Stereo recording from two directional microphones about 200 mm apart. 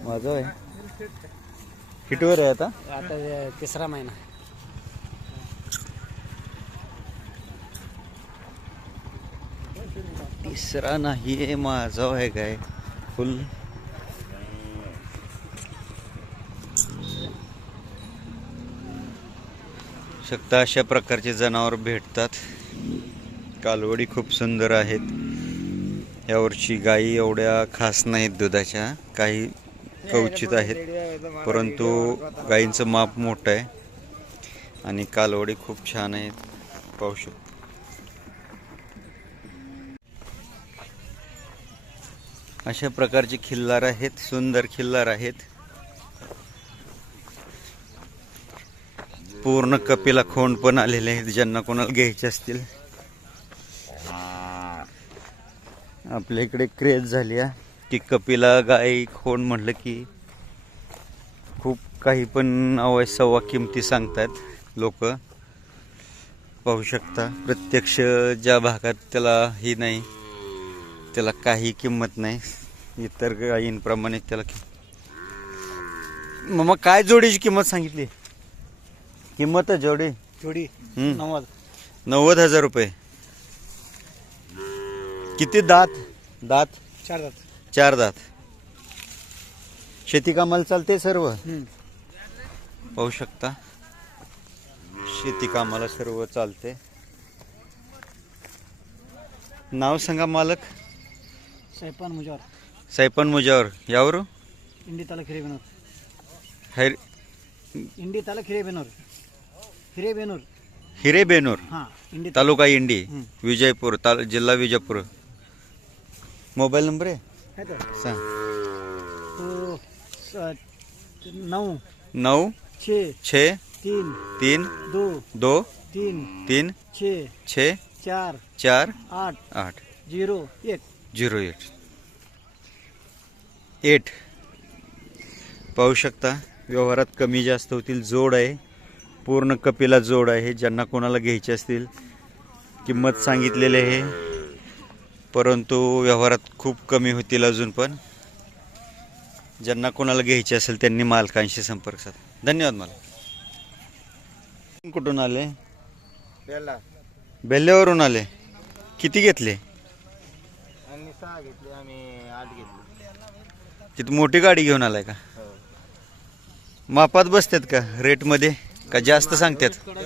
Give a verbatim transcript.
माझं आहे कितीवर आहे आता? आता तिसरा महिना. तिसरा नाही आहे माझं आहे काय फुल. शकता अशा प्रकारचे जनावर भेटतात. कालवडी खूप सुंदर आहेत. यावर्षी गायी एवढ्या खास नाहीत दुधाच्या, काही कवचित आहेत, परंतु गायींचं माप मोठं आहे आणि कालवडी खूप छान आहेत. पाहू शकतो. अशा प्रकारचे खिल्लार आहेत, सुंदर खिल्लार आहेत. पूर्ण कपिला खोंड पण आलेले आहेत. ज्यांना कोणाला घ्यायचे असतील, आपल्या इकडे क्रेज झाली आहे की कपिला गाय खोंड म्हटलं की खूप काही पण अवय सव्वा किमती सांगतात लोक. पाहू शकता प्रत्यक्ष ज्या भागात त्याला ही नाही, त्याला काही किंमत नाही. इतर गायींप्रमाणे त्याला मग काय जोडीची किंमत सांगितली? किंमत जोडी जोडी नव्वद नव्वद हजार रुपये. किती दात? दात चार दात. चार दात. शेती कामाला चालते सर्व. पाहू शकता शेती कामाला सर्व चालते. नाव सांगा मालक. सैपान मुजावर. सैपान मुजावर. यावर इंडी तालुका हिरेबेनूर. हैर इंडी तालुका हिरेबेनूर. हिरेबेनूर. हिरेबेनूर तालुका इंडी, विजयपूर ताल जिल्हा विजयपूर. मोबाईल नंबर आहे सांग. नऊ नऊ छः छः तीन तीन दो दो तीन तीन छः छः चार चार आठ आठ जीरो एक झिरो एट एट. पाहू शकता व्यवहारात कमी जास्त होतील. जोड आहे, पूर्ण कपिला जोड आहे. ज्यांना कोणाला घ्यायचे असतील किंमत सांगितलेली आहे, परंतु व्यवहारात खूप कमी होतील अजून पण. ज्यांना कोणाला घ्यायचे असेल त्यांनी मालकांशी संपर्क साधा. धन्यवाद. मला कुठून आले? बेल्ला. बेल्ल्यावरून आले. किती घेतले? आम्ही सहा घेतले. आम्ही आठ घेतले. किती मोठी गाडी घेऊन आलाय का? मापात बसतात का रेट मध्ये का जास्त सांगतात?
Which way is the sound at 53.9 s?
20° left (ahead or behind).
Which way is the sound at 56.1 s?
15° left (ahead or behind).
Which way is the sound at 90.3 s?
20° left (ahead or behind).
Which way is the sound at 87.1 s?
45° left (ahead or behind).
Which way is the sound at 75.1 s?
45° left (ahead or behind).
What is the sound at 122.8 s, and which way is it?
Speech, 10° left (ahead or behind).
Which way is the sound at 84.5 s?
45° left (ahead or behind).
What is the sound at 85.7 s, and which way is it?
Speech, 20° left (ahead or behind).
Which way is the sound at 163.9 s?
5° left (ahead or behind).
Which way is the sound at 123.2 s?
Centre (ahead or behind).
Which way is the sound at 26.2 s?
5° right (ahead or behind).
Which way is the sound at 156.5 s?
60° right (ahead or behind).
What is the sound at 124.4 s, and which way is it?
A man's voice, 5° right (ahead or behind).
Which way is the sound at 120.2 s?
15° left (ahead or behind).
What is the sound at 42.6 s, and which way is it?
Speech, 10° right (ahead or behind).